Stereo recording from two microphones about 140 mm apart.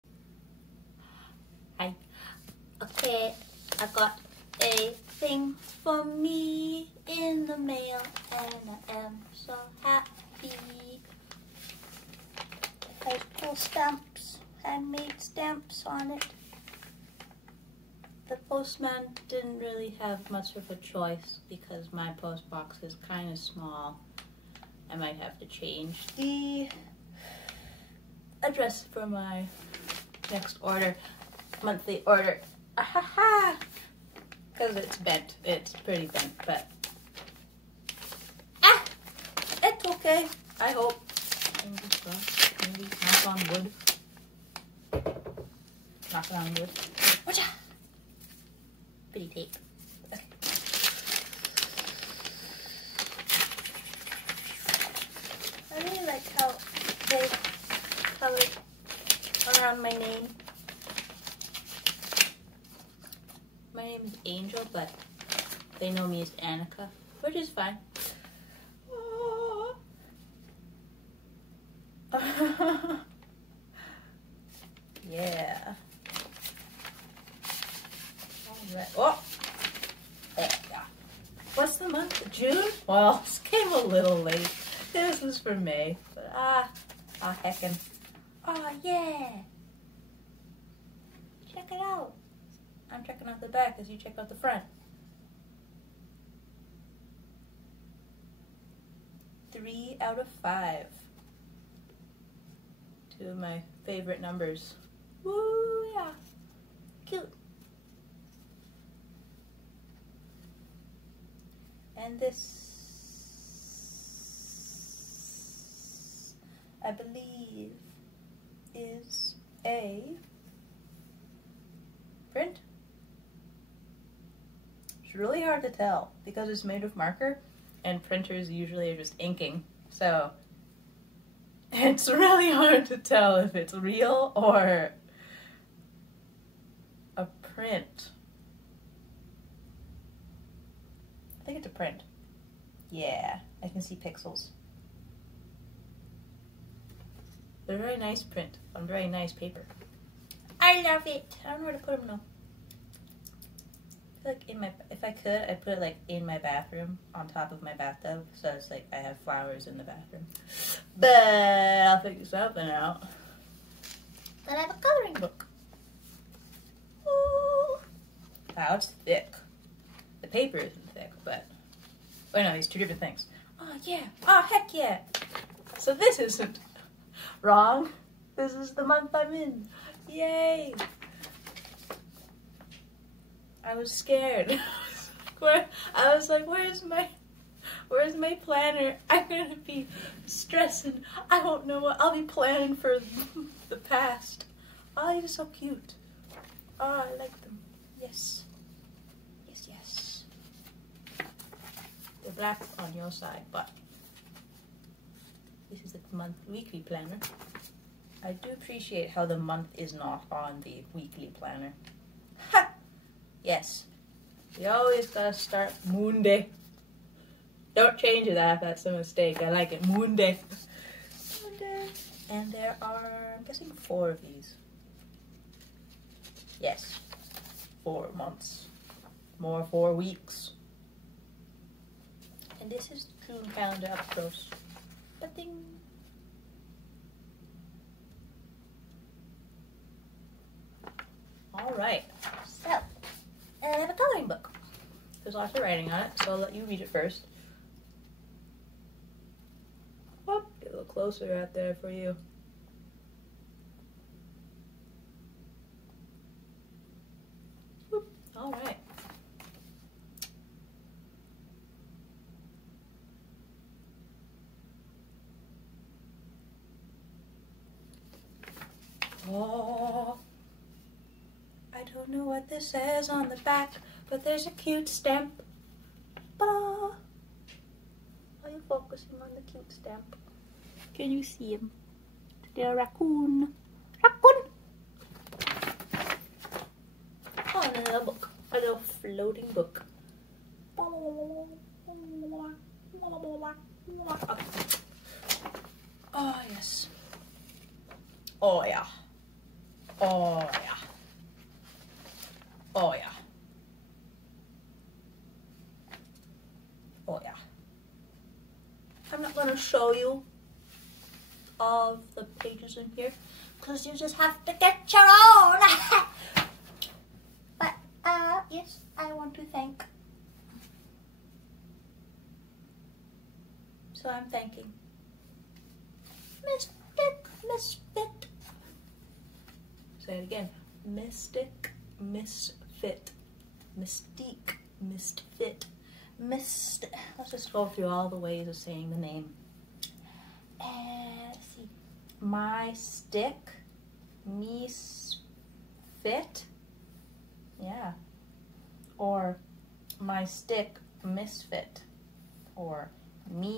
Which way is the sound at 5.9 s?
40° left (ahead or behind).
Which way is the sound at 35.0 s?
35° left (ahead or behind).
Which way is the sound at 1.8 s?
40° left (ahead or behind).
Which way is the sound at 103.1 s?
35° left (ahead or behind).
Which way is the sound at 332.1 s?
40° left (ahead or behind).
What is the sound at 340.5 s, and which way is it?
Child singing, 30° left (ahead or behind).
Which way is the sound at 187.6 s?
35° left (ahead or behind).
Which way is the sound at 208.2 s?
35° left (ahead or behind).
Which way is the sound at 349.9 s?
30° left (ahead or behind).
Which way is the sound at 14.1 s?
30° left (ahead or behind).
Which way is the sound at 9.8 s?
40° left (ahead or behind).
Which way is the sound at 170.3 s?
35° left (ahead or behind).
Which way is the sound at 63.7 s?
35° left (ahead or behind).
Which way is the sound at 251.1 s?
45° left (ahead or behind).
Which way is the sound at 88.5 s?
35° left (ahead or behind).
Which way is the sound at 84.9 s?
40° left (ahead or behind).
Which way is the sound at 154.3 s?
35° left (ahead or behind).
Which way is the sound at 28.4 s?
35° left (ahead or behind).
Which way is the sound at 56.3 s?
5° right (ahead or behind).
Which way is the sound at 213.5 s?
35° left (ahead or behind).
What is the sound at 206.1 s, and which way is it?
A woman's voice, 40° left (ahead or behind).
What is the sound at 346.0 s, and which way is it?
Speech, 30° left (ahead or behind).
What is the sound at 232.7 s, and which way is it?
Speech, 35° left (ahead or behind).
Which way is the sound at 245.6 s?
40° left (ahead or behind).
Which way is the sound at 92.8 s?
35° left (ahead or behind).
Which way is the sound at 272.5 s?
35° left (ahead or behind).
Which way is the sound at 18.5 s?
35° left (ahead or behind).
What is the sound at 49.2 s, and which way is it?
Speech, 40° left (ahead or behind).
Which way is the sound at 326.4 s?
40° left (ahead or behind).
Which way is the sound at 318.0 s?
30° left (ahead or behind).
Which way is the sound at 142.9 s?
30° left (ahead or behind).